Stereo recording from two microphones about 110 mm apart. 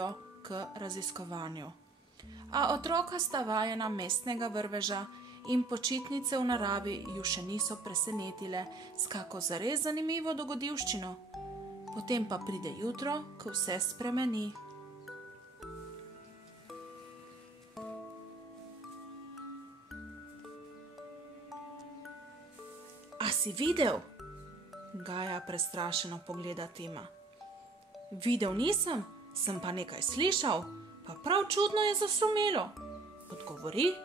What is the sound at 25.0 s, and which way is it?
Speech, 50° right (ahead or behind).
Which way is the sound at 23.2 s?
55° right (ahead or behind).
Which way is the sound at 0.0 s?
40° right (ahead or behind).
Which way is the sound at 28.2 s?
50° right (ahead or behind).